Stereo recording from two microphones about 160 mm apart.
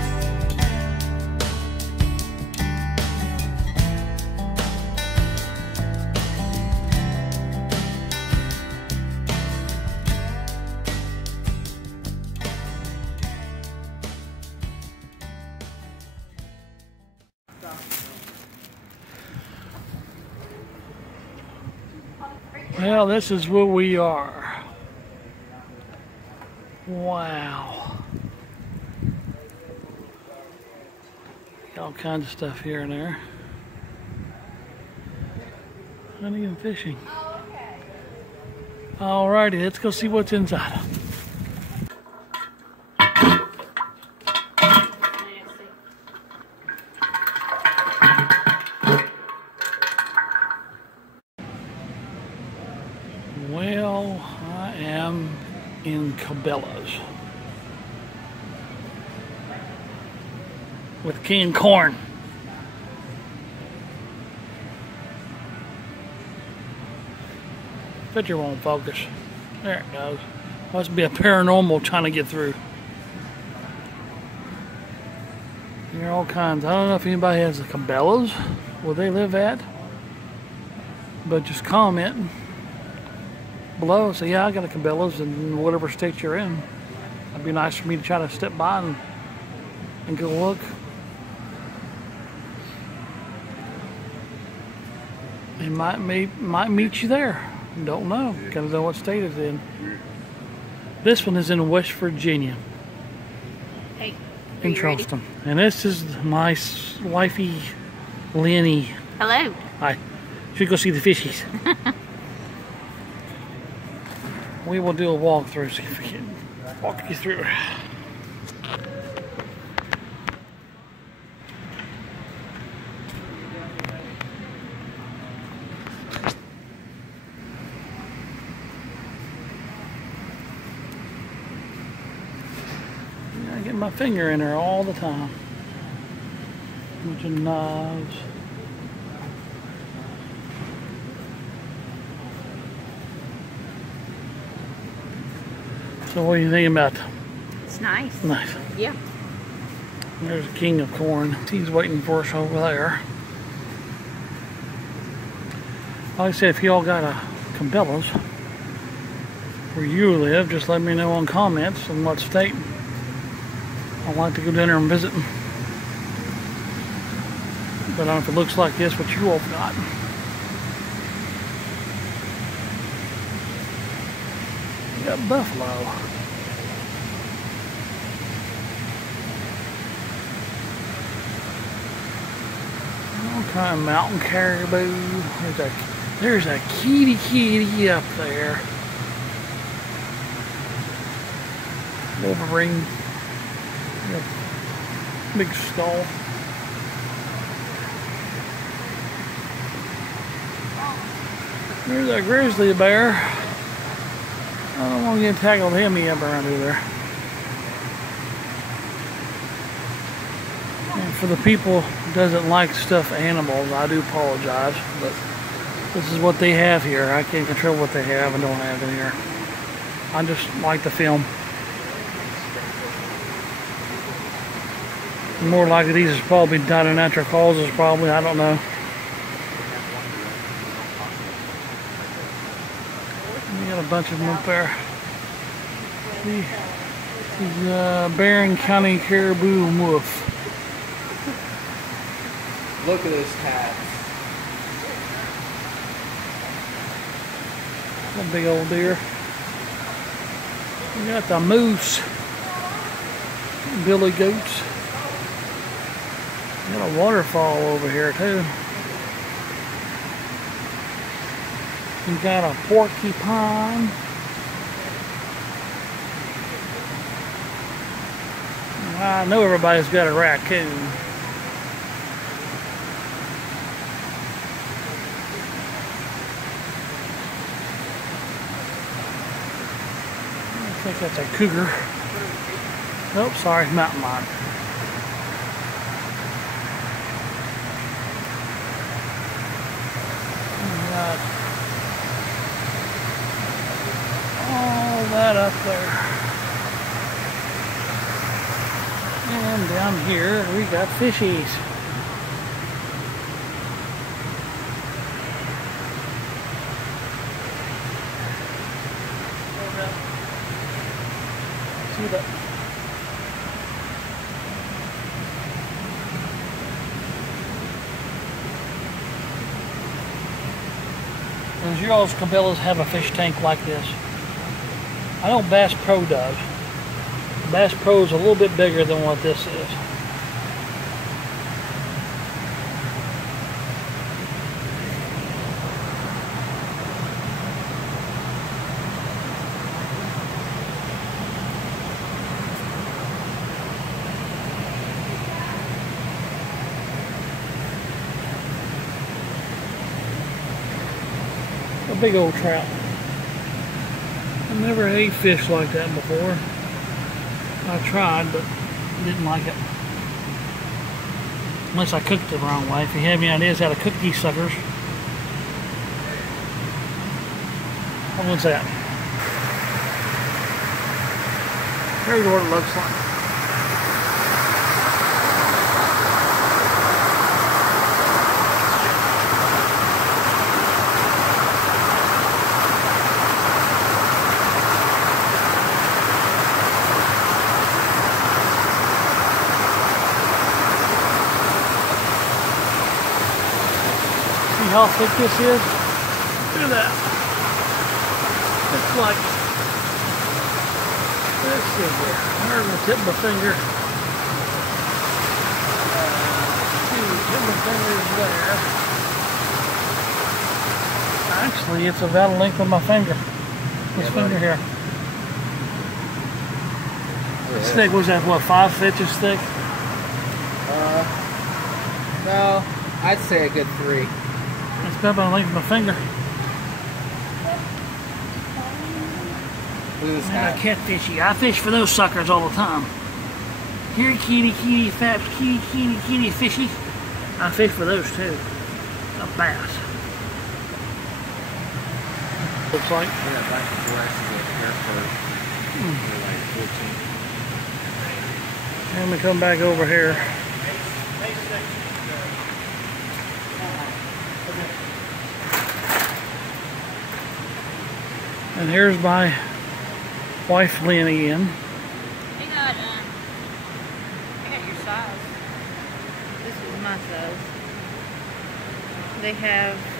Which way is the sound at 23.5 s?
5° left (ahead or behind).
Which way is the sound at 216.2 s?
5° left (ahead or behind).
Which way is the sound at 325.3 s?
5° left (ahead or behind).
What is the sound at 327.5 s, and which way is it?
Speech, 5° left (ahead or behind).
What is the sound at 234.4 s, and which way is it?
Speech, 5° left (ahead or behind).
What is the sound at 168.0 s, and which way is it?
Speech, 5° left (ahead or behind).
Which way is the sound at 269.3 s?
5° left (ahead or behind).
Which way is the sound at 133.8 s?
Centre (ahead or behind).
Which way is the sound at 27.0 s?
5° left (ahead or behind).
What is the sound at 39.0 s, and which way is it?
Speech, 5° left (ahead or behind).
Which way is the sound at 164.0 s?
5° left (ahead or behind).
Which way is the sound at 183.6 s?
15° left (ahead or behind).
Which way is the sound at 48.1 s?
25° right (ahead or behind).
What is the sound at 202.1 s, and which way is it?
Speech, 5° left (ahead or behind).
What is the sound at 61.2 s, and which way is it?
Speech, centre (ahead or behind).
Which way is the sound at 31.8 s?
5° left (ahead or behind).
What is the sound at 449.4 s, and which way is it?
Speech, 15° left (ahead or behind).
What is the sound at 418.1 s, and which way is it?
Speech, 10° right (ahead or behind).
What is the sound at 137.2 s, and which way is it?
Speech, centre (ahead or behind).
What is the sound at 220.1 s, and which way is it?
Speech, 5° left (ahead or behind).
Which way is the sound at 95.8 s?
5° left (ahead or behind).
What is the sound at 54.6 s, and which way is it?
Vehicle, centre (ahead or behind).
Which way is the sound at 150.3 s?
Centre (ahead or behind).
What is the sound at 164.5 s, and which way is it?
Speech, 5° left (ahead or behind).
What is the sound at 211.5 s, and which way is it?
Speech, 5° left (ahead or behind).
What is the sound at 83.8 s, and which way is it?
Speech, 10° right (ahead or behind).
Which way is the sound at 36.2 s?
5° left (ahead or behind).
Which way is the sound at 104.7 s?
10° left (ahead or behind).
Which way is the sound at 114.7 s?
5° right (ahead or behind).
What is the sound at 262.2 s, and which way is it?
Speech, 5° left (ahead or behind).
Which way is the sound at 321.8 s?
5° left (ahead or behind).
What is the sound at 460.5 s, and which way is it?
Speech, 10° left (ahead or behind).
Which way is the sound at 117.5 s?
Centre (ahead or behind).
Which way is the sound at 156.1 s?
5° left (ahead or behind).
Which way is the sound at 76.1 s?
15° right (ahead or behind).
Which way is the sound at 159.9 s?
5° left (ahead or behind).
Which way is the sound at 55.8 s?
Centre (ahead or behind).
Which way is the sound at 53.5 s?
Centre (ahead or behind).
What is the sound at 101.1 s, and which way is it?
Speech, centre (ahead or behind).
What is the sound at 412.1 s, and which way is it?
Speech, 20° right (ahead or behind).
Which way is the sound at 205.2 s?
15° left (ahead or behind).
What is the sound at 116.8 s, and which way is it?
Speech, 5° right (ahead or behind).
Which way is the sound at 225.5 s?
5° left (ahead or behind).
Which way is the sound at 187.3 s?
10° left (ahead or behind).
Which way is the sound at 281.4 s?
10° left (ahead or behind).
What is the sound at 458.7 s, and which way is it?
Speech, 5° left (ahead or behind).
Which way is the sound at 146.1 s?
15° left (ahead or behind).